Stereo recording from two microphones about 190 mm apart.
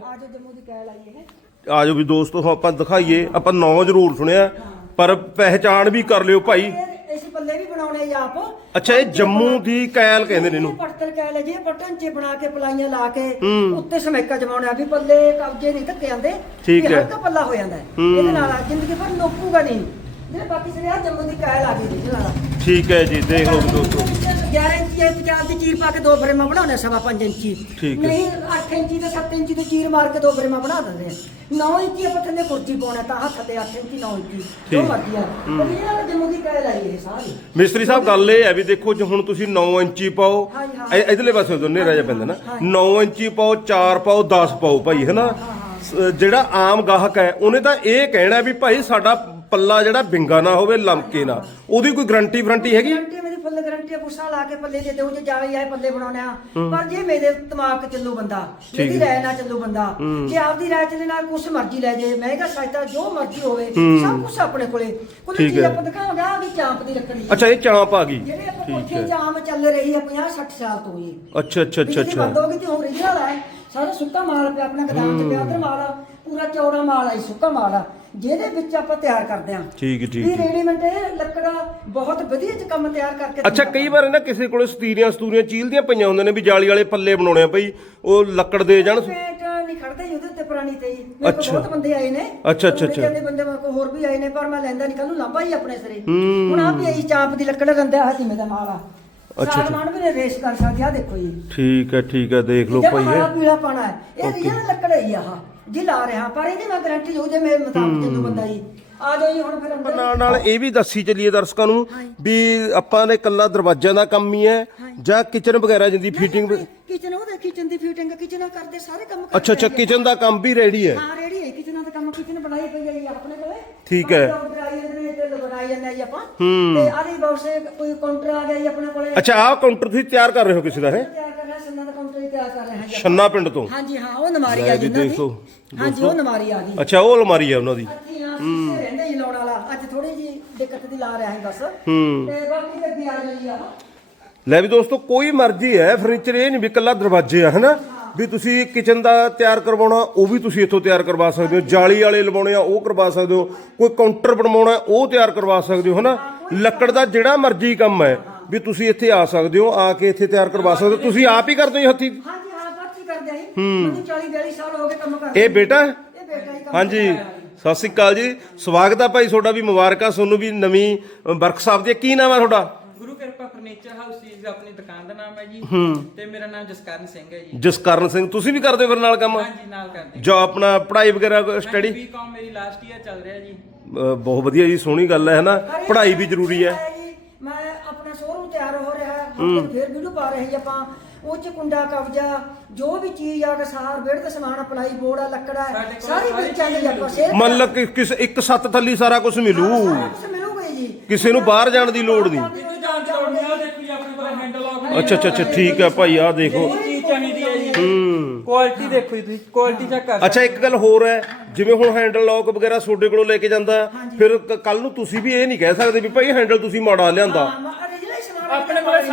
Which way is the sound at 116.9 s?
65° left (ahead or behind).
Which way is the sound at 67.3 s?
10° right (ahead or behind).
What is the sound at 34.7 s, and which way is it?
A man's voice, 5° left (ahead or behind).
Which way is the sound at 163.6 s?
5° right (ahead or behind).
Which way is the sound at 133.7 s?
70° left (ahead or behind).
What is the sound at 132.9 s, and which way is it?
A man's voice, centre (ahead or behind).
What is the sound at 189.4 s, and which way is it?
A man's voice, 10° left (ahead or behind).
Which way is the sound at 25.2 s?
65° left (ahead or behind).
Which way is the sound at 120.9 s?
70° left (ahead or behind).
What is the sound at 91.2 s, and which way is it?
A woman's voice, 5° right (ahead or behind).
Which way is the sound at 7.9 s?
20° left (ahead or behind).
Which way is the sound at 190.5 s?
25° left (ahead or behind).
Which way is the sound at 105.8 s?
Centre (ahead or behind).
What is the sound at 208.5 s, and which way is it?
Speech, 10° right (ahead or behind).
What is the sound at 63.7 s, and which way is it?
Speech, 5° right (ahead or behind).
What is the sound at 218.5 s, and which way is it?
Speech, 10° right (ahead or behind).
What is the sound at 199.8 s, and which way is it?
Speech, 20° left (ahead or behind).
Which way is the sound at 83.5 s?
10° right (ahead or behind).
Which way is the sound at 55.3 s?
Centre (ahead or behind).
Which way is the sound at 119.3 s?
25° left (ahead or behind).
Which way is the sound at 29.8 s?
25° left (ahead or behind).